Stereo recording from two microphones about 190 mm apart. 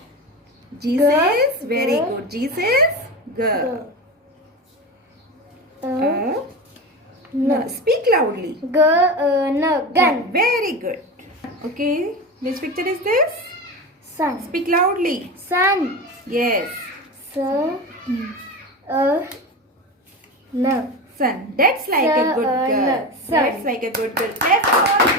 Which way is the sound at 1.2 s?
55° right (ahead or behind).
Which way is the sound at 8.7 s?
10° right (ahead or behind).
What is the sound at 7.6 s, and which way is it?
Speech, 55° right (ahead or behind).